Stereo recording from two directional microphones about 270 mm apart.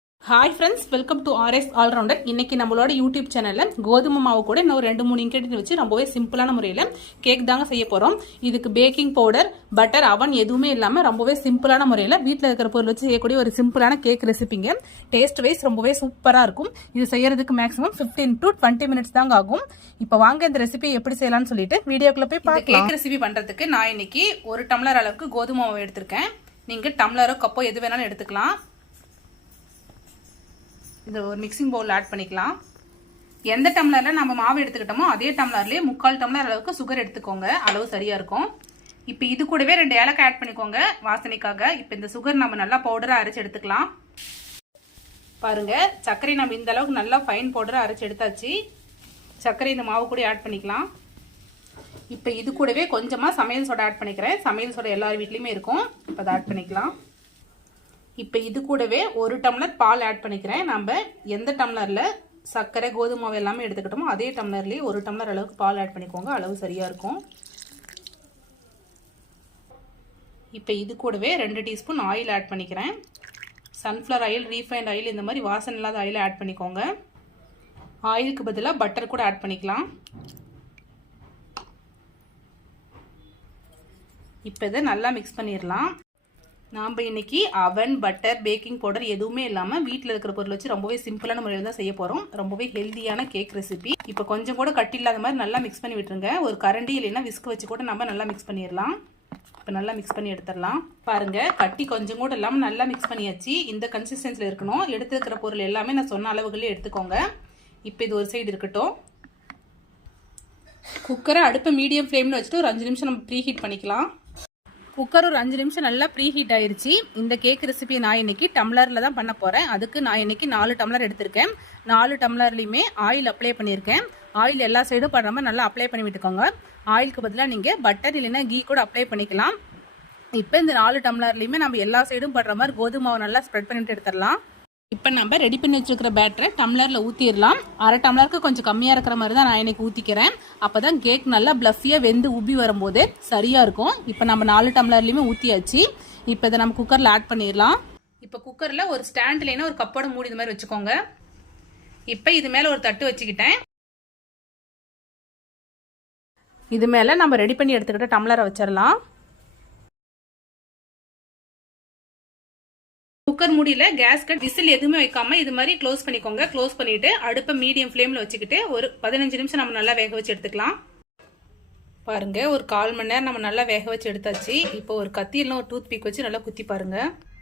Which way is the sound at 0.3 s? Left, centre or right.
Left.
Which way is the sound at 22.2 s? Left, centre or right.
Centre.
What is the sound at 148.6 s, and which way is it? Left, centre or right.
A woman's voice, centre.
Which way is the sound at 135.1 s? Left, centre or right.
Left.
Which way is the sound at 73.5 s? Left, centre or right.
Centre.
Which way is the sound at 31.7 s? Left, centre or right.
Centre.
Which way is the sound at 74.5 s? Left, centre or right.
Centre.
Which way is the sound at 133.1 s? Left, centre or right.
Centre.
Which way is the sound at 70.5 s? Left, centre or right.
Centre.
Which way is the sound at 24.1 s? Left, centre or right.
Centre.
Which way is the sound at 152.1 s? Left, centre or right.
Centre.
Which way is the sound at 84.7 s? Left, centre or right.
Centre.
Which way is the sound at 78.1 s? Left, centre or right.
Centre.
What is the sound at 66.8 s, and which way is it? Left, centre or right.
Speech, centre.